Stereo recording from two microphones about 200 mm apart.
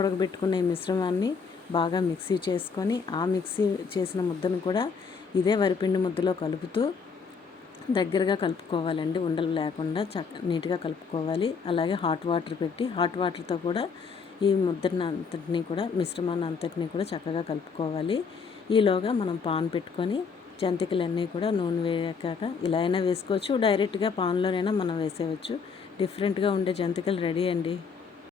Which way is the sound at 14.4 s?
25° left (ahead or behind).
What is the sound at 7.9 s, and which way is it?
A woman's voice, 25° left (ahead or behind).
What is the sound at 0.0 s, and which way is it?
A woman's voice, 20° left (ahead or behind).